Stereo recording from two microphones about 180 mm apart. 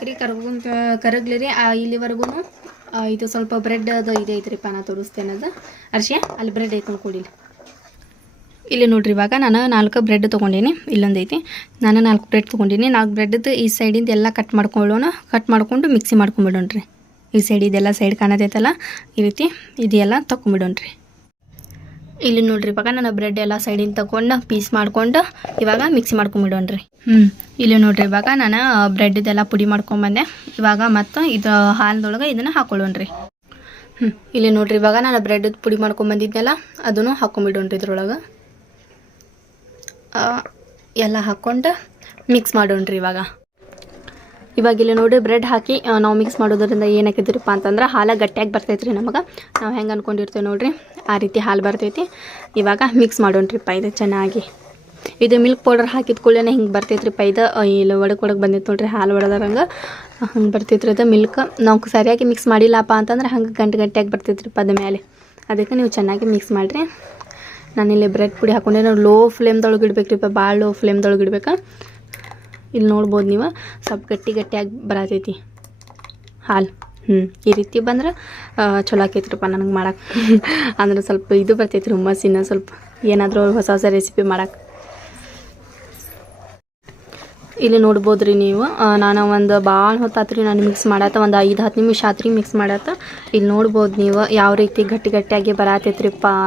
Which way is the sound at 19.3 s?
Centre (ahead or behind).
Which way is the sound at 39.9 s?
15° right (ahead or behind).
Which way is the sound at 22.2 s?
5° right (ahead or behind).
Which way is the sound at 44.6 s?
10° right (ahead or behind).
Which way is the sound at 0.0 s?
45° right (ahead or behind).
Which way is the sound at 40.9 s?
15° right (ahead or behind).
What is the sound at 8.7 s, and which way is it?
A woman's voice, centre (ahead or behind).